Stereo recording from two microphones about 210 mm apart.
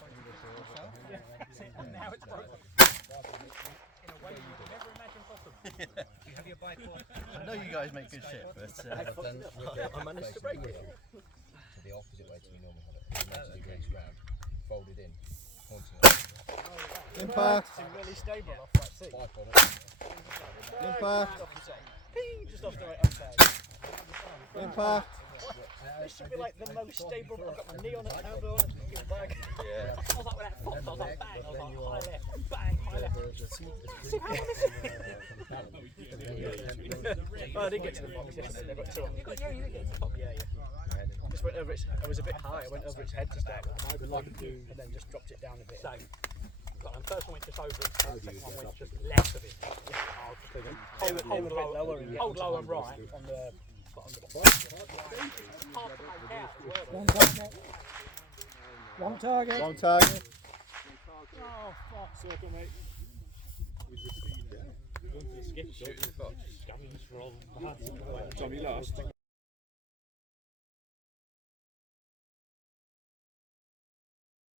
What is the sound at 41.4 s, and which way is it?
Speech, 5° right (ahead or behind).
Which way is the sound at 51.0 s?
15° left (ahead or behind).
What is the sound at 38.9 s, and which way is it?
Speech, 10° left (ahead or behind).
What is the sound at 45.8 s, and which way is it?
Speech, 10° left (ahead or behind).